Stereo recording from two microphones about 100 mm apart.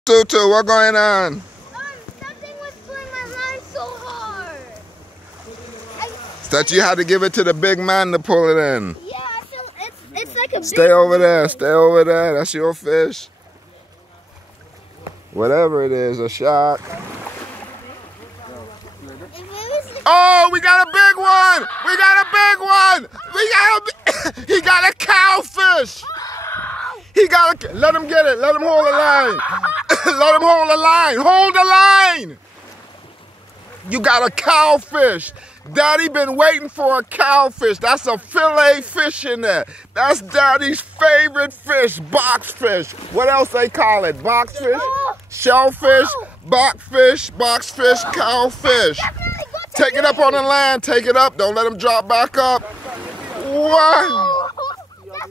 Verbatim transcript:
Tutu, what's going on? Um, that thing was pulling my line so hard. I, that you had to give it to the big man to pull it in. Yeah, I feel it's it's like a. Stay big over fish. there. Stay over there. That's your fish. Whatever it is, a shark. Oh, we got a big one! We got a big one! We got a. He got a cowfish. He got a. Let him get it. Let him hold the line. Let him hold the line. Hold the line. You got a cowfish. Daddy been waiting for a cowfish. That's a fillet fish in there. That's Daddy's favorite fish, box fish. What else they call it? Box fish, shellfish, box fish, box fish, cowfish. Take it up on the line. Take it up. Don't let him drop back up. One.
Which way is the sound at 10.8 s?
15° left (ahead or behind).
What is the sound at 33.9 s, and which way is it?
Speech, 10° right (ahead or behind).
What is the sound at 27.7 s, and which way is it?
Speech, 15° right (ahead or behind).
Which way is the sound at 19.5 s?
75° left (ahead or behind).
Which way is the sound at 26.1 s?
40° left (ahead or behind).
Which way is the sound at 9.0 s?
65° left (ahead or behind).